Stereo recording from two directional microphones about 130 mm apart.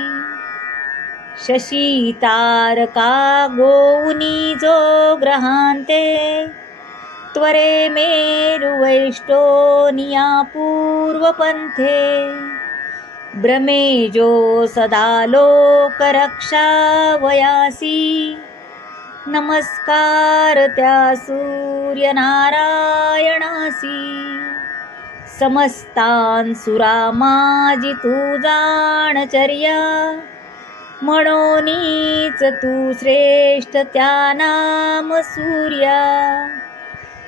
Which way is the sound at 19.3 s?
5° left (ahead or behind).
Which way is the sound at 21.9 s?
5° left (ahead or behind).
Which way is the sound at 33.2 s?
5° left (ahead or behind).